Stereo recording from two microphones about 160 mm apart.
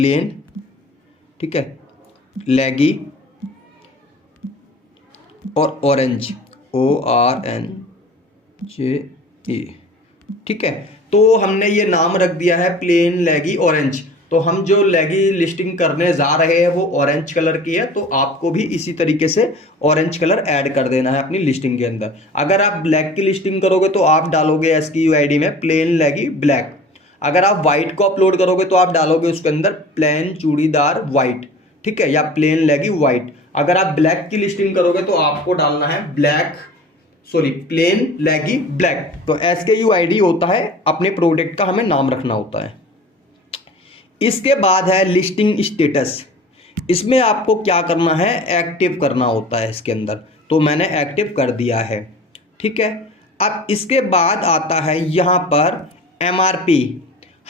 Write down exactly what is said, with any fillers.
Plane, ठीक है, लेगी और ऑरेंज, ओ आर एन जे ई, ठीक है। तो हमने ये नाम रख दिया है प्लेन, लेगी, ऑरेंज। तो हम जो लेगी लिस्टिंग करने जा रहे हैं वो ऑरेंज कलर की है, तो आपको भी इसी तरीके से ऑरेंज कलर ऐड कर देना है अपनी लिस्टिंग के अंदर। अगर आप ब्लैक की लिस्टिंग करोगे तो आप डालोगे एसक्यू आईडी में प्लेन लेगी ब्लैक। अगर आप व्हाइट को अपलोड करोगे तो आप डालोगे उसके अंदर प्लेन चूड़ीदार व्हाइट, ठीक है, या प्लेन लेगी व्हाइट। अगर आप ब्लैक की लिस्टिंग करोगे तो आपको डालना है ब्लैक सॉरी प्लेन लेगी ब्लैक। तो एसक्यू आईडी होता है अपने प्रोडक्ट का हमें नाम रखना होता है। इसके बाद है लिस्टिंग स्टेटस। इसमें आपको क्या करना है, एक्टिव करना होता है इसके अंदर। तो मैंने एक्टिव कर दिया है, ठीक है। अब इसके बाद आता है यहाँ पर एमआरपी।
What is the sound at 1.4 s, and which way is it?
Speech, 40° left (ahead or behind).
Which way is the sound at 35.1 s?
90° left.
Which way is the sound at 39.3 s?
30° left (ahead or behind).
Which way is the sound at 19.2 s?
40° left (ahead or behind).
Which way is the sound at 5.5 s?
40° left (ahead or behind).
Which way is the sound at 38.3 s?
60° left (ahead or behind).